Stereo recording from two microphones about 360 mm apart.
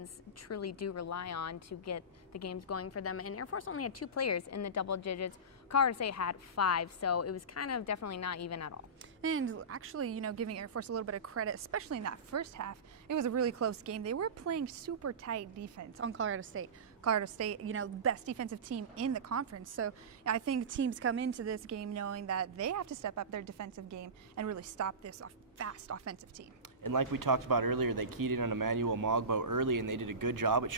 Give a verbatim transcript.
truly do rely on to get the games going for them. And Air Force only had two players in the double digits. Colorado State had five, so it was kind of definitely not even at all. And actually, you know, giving Air Force a little bit of credit, especially in that first half, it was a really close game. They were playing super tight defense on Colorado State. Colorado State, you know, best defensive team in the conference. So I think teams come into this game knowing that they have to step up their defensive game and really stop this fast offensive team. And like we talked about earlier, they keyed in on Emmanuel Mogbo early, and they did a good job at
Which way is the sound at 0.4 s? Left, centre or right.
Left.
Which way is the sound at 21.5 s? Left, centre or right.
Right.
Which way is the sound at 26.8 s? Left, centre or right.
Right.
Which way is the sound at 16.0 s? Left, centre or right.
Right.